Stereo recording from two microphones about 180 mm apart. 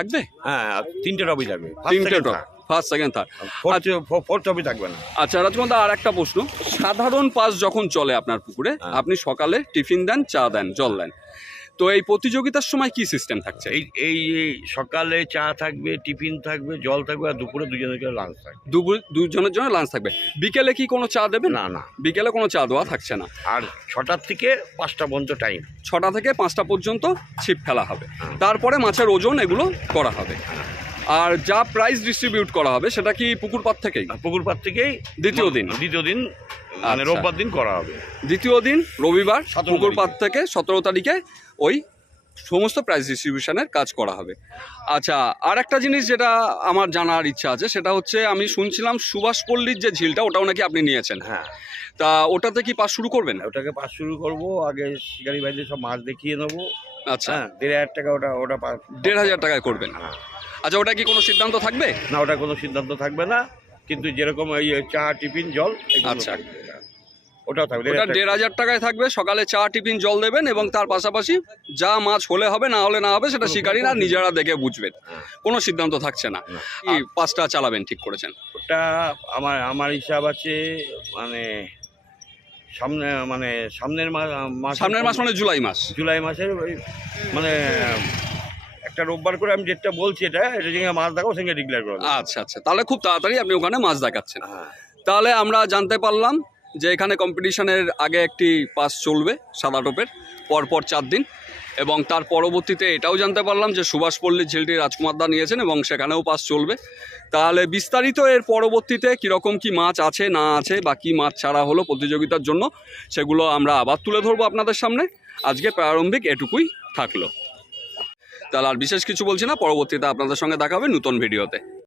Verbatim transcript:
থাকবে? হ্যাঁ, তিনটে টপই থাকবে, তিনটে top, first second third, fourth টপই থাকবে না। আচ্ছা রাজকুমার, আর একটা প্রশ্ন, সাধারণ পাস যখন চলে আপনার পুকুরে, আপনি সকালে টিফিন দেন, চা দেন, জল দেন, তো এই প্রতিযোগিতার সময় কি সিস্টেম থাকছে? এই এই সকালে চা থাকবে, টিফিন থাকবে, জল থাকবে, আর দুপুরে দুজনের জন্য লাঞ্চ থাকবে। দুপুর দুজনের জন্য লাঞ্চ থাকবে। বিকেলে কি কোনো চা দেবে? না না, বিকেলে কোনো চা দেওয়া থাকছে না। আর ছটার থেকে পাঁচটা পর্যন্ত টাইম, ছটা থেকে পাঁচটা পর্যন্ত ছিপ ফেলা হবে, তারপরে মাছের ওজন এগুলো করা হবে। আর যা প্রাইজ ডিস্ট্রিবিউট করা হবে সেটা কি পুকুর পাড় থেকেই? পুকুর পাড় থেকেই দ্বিতীয় দিন, দ্বিতীয় দিন মানে রোববার দিন করা হবে। দ্বিতীয় দিন রবিবার পুকুর পাড় থেকে সতেরো তারিখে ওই সমস্ত প্রাইজ ডিস্ট্রিবিউশনের কাজ করা হবে। আচ্ছা, আর একটা জিনিস যেটা আমার জানার ইচ্ছা আছে, সেটা হচ্ছে আমি শুনছিলাম সুভাষপল্লীর যে ঝিলটা, ওটাও নাকি আপনি নিয়েছেন। হ্যাঁ, তা ওটাতে কি পাস শুরু করবেন? ওটাকে পাস শুরু করব, আগে শিকারি ভাইদের সব মাছ দেখিয়ে নেবো। আচ্ছা, দেড় হাজার টাকা ওটা ওটা দেড় হাজার টাকায় করবেন? হ্যাঁ। আচ্ছা, ওটা কি কোনো সিদ্ধান্ত থাকবে? না, ওটা কোনো সিদ্ধান্ত থাকবে না, কিন্তু যেরকম এই চা টিফিন জল, আচ্ছা ওটাও থাকবে। ওটা দেড় হাজার টাকায় থাকবে, সকালে চা টিফিন জল দেবেন, এবং তার পাশাপাশি যা মাছ হলে হবে, না হলে না হবে, সেটা শিকারীরা নিজেরা দেখে বুঝবেন, কোনো সিদ্ধান্ত থাকছে না। কি পাঁচটা চালাবেন ঠিক করেছেন? ওটা আমার আমার হিসাব আছে, মানে সামনে মানে সামনের মাস, সামনের মাস মানে জুলাই মাস, জুলাই মাসের ওই মানে একটা রোববার করে আমি যেটা বলছি, এটা এটা সঙ্গে মাছ দেখাবো, সঙ্গে ডিক্লেয়ার করবো। আচ্ছা আচ্ছা, তাহলে খুব তাড়াতাড়ি আপনি ওখানে মাছ দেখাচ্ছেন। তাহলে আমরা জানতে পারলাম যে এখানে কম্পিটিশনের আগে একটি পাস চলবে সাদা টোপের, পরপর চার দিন, এবং তার পরবর্তীতে এটাও জানতে পারলাম যে সুভাষপল্লীর ঝিলটি রাজকুমার দা নিয়েছেন এবং সেখানেও পাস চলবে। তাহলে বিস্তারিত এর পরবর্তীতে কীরকম কি মাছ আছে না আছে বা কী মাছ ছাড়া হলো প্রতিযোগিতার জন্য, সেগুলো আমরা আবার তুলে ধরবো আপনাদের সামনে। আজকে প্রারম্ভিক এটুকুই থাকলো। তাহলে আর বিশেষ কিছু বলছি না, পরবর্তীতে আপনাদের সঙ্গে দেখা হবে নতুন ভিডিওতে।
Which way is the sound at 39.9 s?
Centre (ahead or behind).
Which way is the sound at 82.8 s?
5° right (ahead or behind).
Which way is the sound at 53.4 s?
10° right (ahead or behind).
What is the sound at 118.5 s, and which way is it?
Speech, 5° left (ahead or behind).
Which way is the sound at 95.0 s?
5° right (ahead or behind).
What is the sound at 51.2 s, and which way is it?
A man's voice, 15° right (ahead or behind).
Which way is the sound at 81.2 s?
5° right (ahead or behind).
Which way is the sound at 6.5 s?
35° right (ahead or behind).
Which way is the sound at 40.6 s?
Centre (ahead or behind).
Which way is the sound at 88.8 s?
5° right (ahead or behind).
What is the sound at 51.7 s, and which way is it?
Speech, centre (ahead or behind).